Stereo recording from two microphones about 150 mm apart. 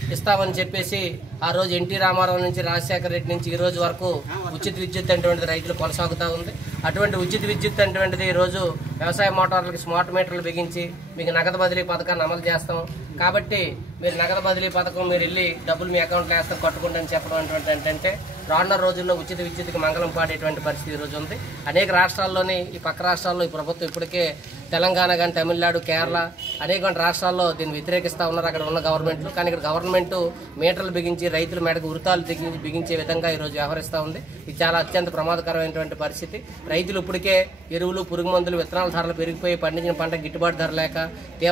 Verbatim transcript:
ఇస్తామని చెప్పేసి ఆ రోజు ఎన్టీ రామారావు నుంచి రాజశేఖర రెడ్డి నుంచి ఈ రోజు వరకు ఉచిత విద్యుత్ అనేటువంటిది రైతులు కొనసాగుతూ ఉంది. అటువంటి ఉచిత విద్యుత్ అనేటువంటిది ఈరోజు వ్యవసాయ మోటార్లకి స్మార్ట్ మీటర్లు బిగించి మీకు నగదు బదిలీ పథకాన్ని అమలు చేస్తాం కాబట్టి మీరు నగదు బదిలీ పథకం మీరు వెళ్ళి డబ్బులు మీ అకౌంట్లో వేస్తాం కట్టుకుంటా అని చెప్పడం అటువంటి ఏంటంటే రానున్న రోజుల్లో ఉచిత విద్యుత్కి మంగళం పాడేటువంటి పరిస్థితి ఈరోజు ఉంది. అనేక రాష్ట్రాల్లోని ఈ పక్క రాష్ట్రాల్లో ఈ ప్రభుత్వం ఇప్పటికే తెలంగాణ కానీ తమిళనాడు కేరళ అనేక రాష్ట్రాల్లో దీన్ని వ్యతిరేకిస్తూ ఉన్నారు అక్కడ ఉన్న గవర్నమెంట్లు. కానీ ఇక్కడ గవర్నమెంట్ మీటర్లు బిగించి రైతుల మేడకు వృతాలు దిగించి బిగించే విధంగా ఈరోజు వ్యవహరిస్తూ ఉంది. ఇది చాలా అత్యంత ప్రమాదకరమైనటువంటి పరిస్థితి. రైతులు ఇప్పటికే ఎరువులు పురుగు మందులు విత్తనాల ధరలు పెరిగిపోయి పండించిన పంట గిట్టుబాటు ధర లేక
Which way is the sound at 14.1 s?
40° left (ahead or behind).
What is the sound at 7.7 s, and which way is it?
A man's voice, 5° left (ahead or behind).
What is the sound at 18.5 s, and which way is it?
A man's voice, 20° left (ahead or behind).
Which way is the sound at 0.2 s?
5° right (ahead or behind).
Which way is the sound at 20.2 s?
5° left (ahead or behind).